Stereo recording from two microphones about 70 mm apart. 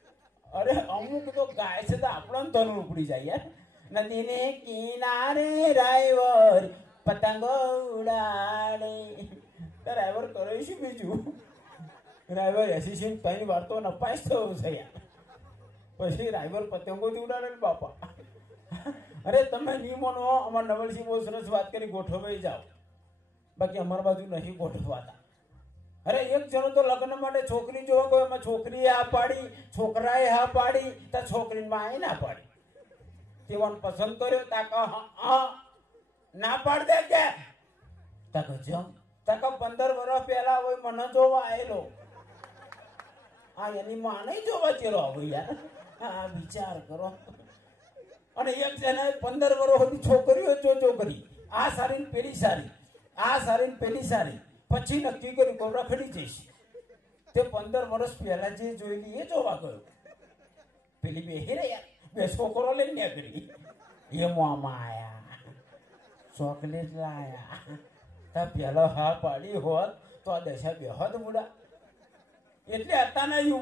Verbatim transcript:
अरे अमुक तो गाय से तो आपड़ा धनु उपड़ी जाए यार। नदी ने किनारे ड्राइवर पतंग उड़ाड़े ड्राइवर करो इसी बीजू ड्राइवर ऐसी सीन कहीं बार तो नपास तो सही પછી ड्राइवर પતંગોથી ઉડાડે બાપા। અરે તમે નહીં માનો અમાર નવલસિંહ બહુ સરસ વાત કરી ગોઠવાઈ જાઓ બાકી અમાર બાજુ નહીં ગોઠવાતા। અરે એક જણો તો લગ્ન માટે છોકરી જોવા ગયો એમાં છોકરીએ હા પાડી છોકરાએ હા પાડી તો છોકરીની માએ ના પાડી તેવાને પસંદ કર્યો તાકા હા ના પાડ દે કે તાકો જમ તાકો પંદર વર્ષ પહેલા હોય મને જોવા આવેલો આ એની માં નહીં જોવા ચેલો આવ્યો યાર। हाँ विचार करो અને એક જણા પંદર વર્ષ સુધી છોકરીઓ જો છોકરી આ સારી પેલી સારી આ સારી પેલી સારી પછી નક્કી કર્યું કે રખડી જઈશ તે પંદર વર્ષ પહેલા જે જોઈલી એ જોવા ગયો પેલી બેહી રે યાર બે છોકરો લઈને નીકળી એ મોમાં આયા ચોકલેટ લાયા તા પેલો હા પાડી હોત તો આ દશા બેહદ મુડા એટલે અત્યારના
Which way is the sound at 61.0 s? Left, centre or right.
Left.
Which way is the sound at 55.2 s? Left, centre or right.
Left.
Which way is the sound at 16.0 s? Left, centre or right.
Left.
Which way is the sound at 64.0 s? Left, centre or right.
Left.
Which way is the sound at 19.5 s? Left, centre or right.
Left.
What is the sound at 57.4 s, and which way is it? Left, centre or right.
A man's voice, left.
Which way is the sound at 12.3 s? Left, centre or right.
Left.